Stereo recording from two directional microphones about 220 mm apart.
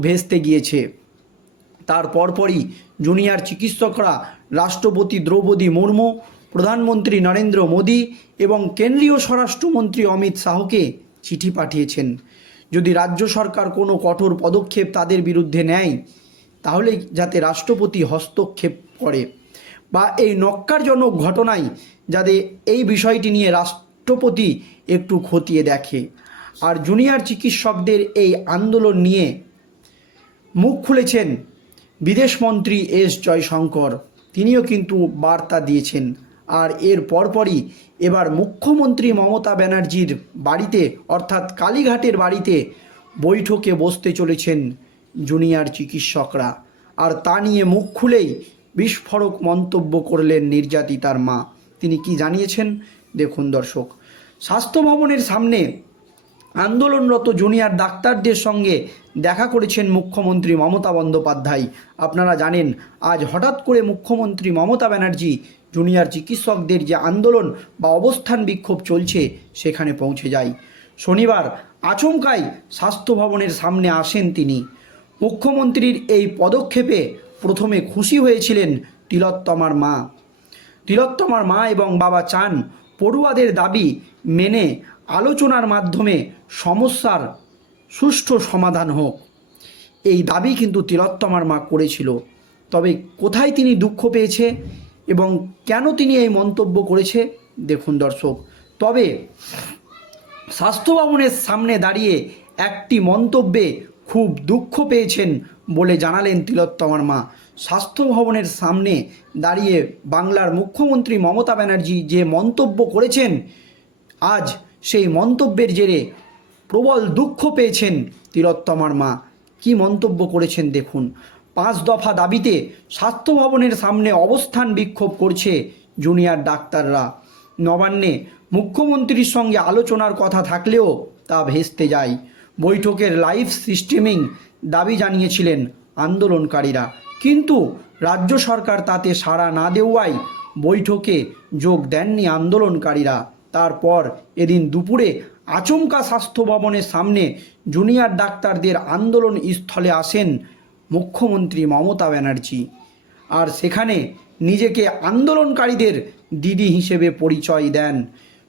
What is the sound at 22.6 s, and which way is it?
Speech, 45° right (ahead or behind).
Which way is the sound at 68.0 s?
45° right (ahead or behind).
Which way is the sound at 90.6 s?
45° right (ahead or behind).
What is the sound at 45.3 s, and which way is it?
Speech, 45° right (ahead or behind).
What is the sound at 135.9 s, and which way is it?
Speech, 45° right (ahead or behind).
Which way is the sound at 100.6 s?
45° right (ahead or behind).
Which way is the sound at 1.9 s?
45° right (ahead or behind).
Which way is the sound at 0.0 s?
45° right (ahead or behind).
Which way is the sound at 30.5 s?
45° right (ahead or behind).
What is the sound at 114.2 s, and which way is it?
A woman's voice, 45° right (ahead or behind).